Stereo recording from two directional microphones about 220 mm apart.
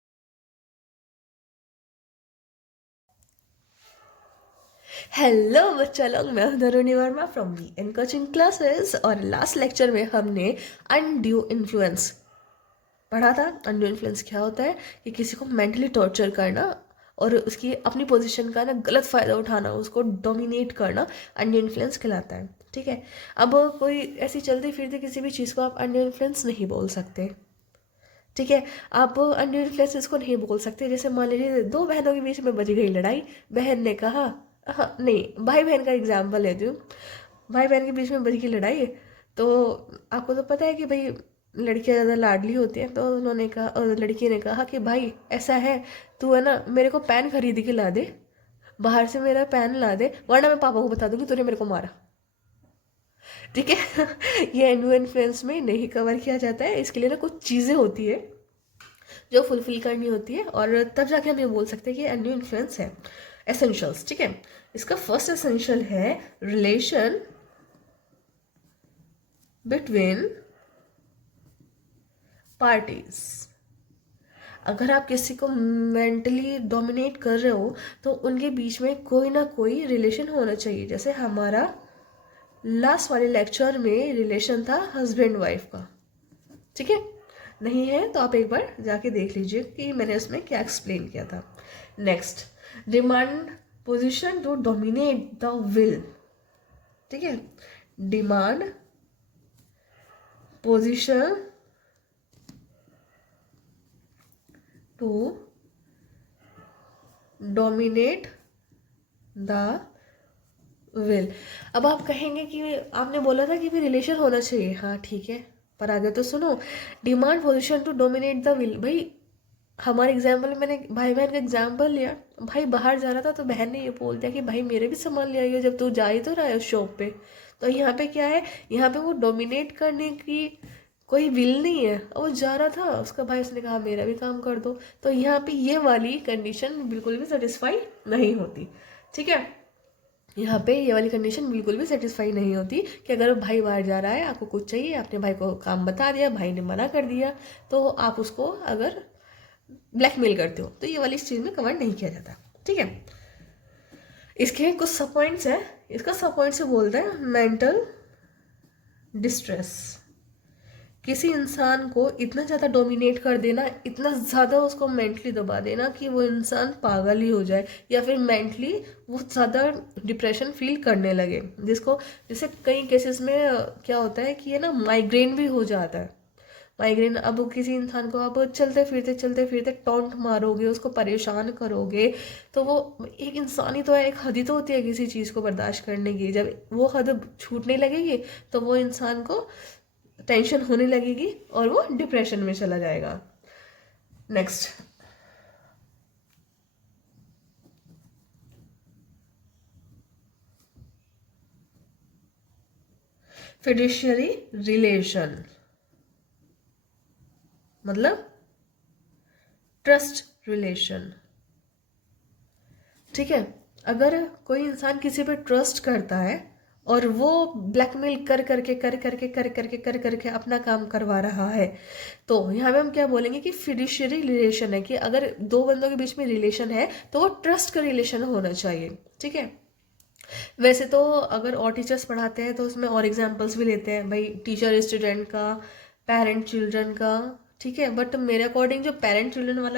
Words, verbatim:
Hello बच्चा लोग, मैं हूं धरुणी Verma from V N coaching classes. और लास्ट लेक्चर में हमने अनड्यू इन्फ्लुएंस पढ़ा था। अनड्यू इन्फ्लुएंस क्या होता है कि किसी को मेंटली टॉर्चर करना और उसकी अपनी पोजीशन का ना गलत फ़ायदा उठाना, उसको डोमिनेट करना अनड्यू इन्फ्लुएंस कहलाता है। ठीक है, अब कोई ऐसी चलती फिरती किसी भी चीज़ को आप अनड्यू इन्फ्लुएंस नहीं बोल सकते। ठीक है, आप अनड्यू इन्फ्लुएंस इसको नहीं बोल सकते। जैसे मान लीजिए दो बहनों के बीच में बच गई लड़ाई, बहन ने कहा, हाँ नहीं, भाई बहन का एग्जाम्पल लेती हूँ। भाई बहन के बीच में बच गई लड़ाई, तो आपको तो पता है कि भाई लड़कियाँ ज़्यादा लाडली होती हैं। तो उन्होंने कहा, लड़की ने कहा कि भाई ऐसा है, तू है ना मेरे को पेन खरीद के ला दे, बाहर से मेरा पेन ला दे, वरना मैं पापा को बता दूंगी तूने मेरे को मारा। ठीक है, ये अनड्यू इन्फ्लुएंस में नहीं कवर किया जाता है। इसके लिए ना कुछ चीज़ें होती है जो फुलफिल करनी होती है, और तब जाके हम ये बोल सकते हैं कि अनड्यू इन्फ्लुएंस है। एसेंशियल्स, ठीक है, इसका फर्स्ट एसेंशियल है रिलेशन बिटवीन पार्टीज। अगर आप किसी को मेंटली डोमिनेट कर रहे हो तो उनके बीच में कोई ना कोई रिलेशन होना चाहिए। जैसे हमारा लास्ट वाले लेक्चर में रिलेशन था हस्बैंड वाइफ का। ठीक है, नहीं है तो आप एक बार जाके देख लीजिए कि मैंने उसमें क्या एक्सप्लेन किया था। Next, demand position to dominate the will. ठीक है, demand position to dominate the will. अब आप कहेंगे कि आपने बोला था कि भी रिलेशन होना चाहिए। हाँ ठीक है, पर आगे तो सुनो, demand position to dominate the will. भाई हमारे एग्जाम्पल में मैंने भाई बहन का एग्जाम्पल लिया। भाई बाहर जा रहा था तो बहन ने ये बोल दिया कि भाई मेरे भी सामान ले आइए, जब तू जा ही तो रहा है उस शॉप पे। तो यहाँ पे क्या है, यहाँ पे वो डोमिनेट करने की कोई विल नहीं है, वो जा रहा था, उसका भाई उसने कहा मेरा भी काम कर दो। तो यहाँ पे ये वाली कंडीशन बिल्कुल भी सेटिस्फाई नहीं होती। ठीक है, यहाँ पे ये वाली कंडीशन बिल्कुल भी सेटिस्फाई नहीं होती कि अगर भाई बाहर जा रहा है, आपको कुछ चाहिए, आपने भाई को काम बता दिया, भाई ने मना कर दिया, तो आप उसको अगर ब्लैकमेल करते हो तो ये वाली इस चीज़ में कवर नहीं किया जाता। ठीक है, इसके कुछ सब पॉइंट्स हैं। इसका सब पॉइंट से बोलते हैं मेंटल डिस्ट्रेस। किसी इंसान को इतना ज़्यादा डोमिनेट कर देना, इतना ज़्यादा उसको मेंटली दबा देना कि वो इंसान पागल ही हो जाए, या फिर मेंटली वो ज़्यादा डिप्रेशन फील करने लगे। जिसको जैसे कई केसेस में क्या होता है कि ये ना माइग्रेन भी हो जाता है। माइग्रेन, अब किसी इंसान को आप चलते फिरते चलते फिरते टॉन्ट मारोगे, उसको परेशान करोगे, तो वो एक इंसान ही तो है, एक हद ही तो होती है किसी चीज़ को बर्दाश्त करने की। जब वो हद छूटने लगेगी तो वो इंसान को टेंशन होने लगेगी और वो डिप्रेशन में चला जाएगा। नेक्स्ट, फिड्यूशियरी रिलेशन, मतलब ट्रस्ट रिलेशन। ठीक है, अगर कोई इंसान किसी पे ट्रस्ट करता है और वो ब्लैकमेल कर करके कर करके कर करके कर करके अपना काम करवा रहा है, तो यहाँ पे हम क्या बोलेंगे कि फिड्यूशियरी रिलेशन है। कि अगर दो बंदों के बीच में रिलेशन है तो वो ट्रस्ट का रिलेशन होना चाहिए। ठीक है, वैसे तो अगर और टीचर्स पढ़ाते हैं तो उसमें और एग्जाम्पल्स भी लेते हैं, भाई टीचर स्टूडेंट का, पेरेंट चिल्ड्रन का। ठीक है, बट मेरे अकॉर्डिंग जो पेरेंट चिल्ड्रन वाला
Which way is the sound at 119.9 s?
40° left (ahead or behind).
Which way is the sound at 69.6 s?
50° left (ahead or behind).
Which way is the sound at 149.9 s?
35° left (ahead or behind).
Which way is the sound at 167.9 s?
40° left (ahead or behind).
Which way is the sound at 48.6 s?
40° left (ahead or behind).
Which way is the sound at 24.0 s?
40° left (ahead or behind).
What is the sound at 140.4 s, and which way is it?
Speech, 40° left (ahead or behind).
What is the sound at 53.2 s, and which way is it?
A woman's voice, 40° left (ahead or behind).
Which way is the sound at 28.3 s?
40° left (ahead or behind).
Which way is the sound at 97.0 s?
45° left (ahead or behind).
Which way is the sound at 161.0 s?
45° left (ahead or behind).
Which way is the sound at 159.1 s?
50° left (ahead or behind).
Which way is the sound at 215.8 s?
40° left (ahead or behind).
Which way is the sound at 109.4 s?
45° left (ahead or behind).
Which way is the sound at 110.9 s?
45° left (ahead or behind).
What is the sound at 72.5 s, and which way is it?
Speech, 50° left (ahead or behind).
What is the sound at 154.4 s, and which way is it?
A woman's voice, 40° left (ahead or behind).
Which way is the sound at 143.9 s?
35° left (ahead or behind).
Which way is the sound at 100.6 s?
50° left (ahead or behind).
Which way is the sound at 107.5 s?
50° left (ahead or behind).